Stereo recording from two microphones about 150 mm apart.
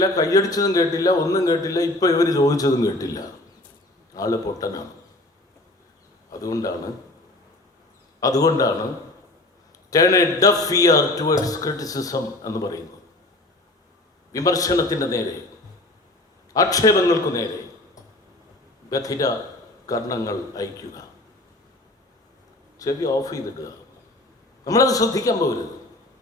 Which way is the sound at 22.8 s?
25° left (ahead or behind).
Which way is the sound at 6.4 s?
20° left (ahead or behind).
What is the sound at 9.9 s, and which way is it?
A man's voice, 25° left (ahead or behind).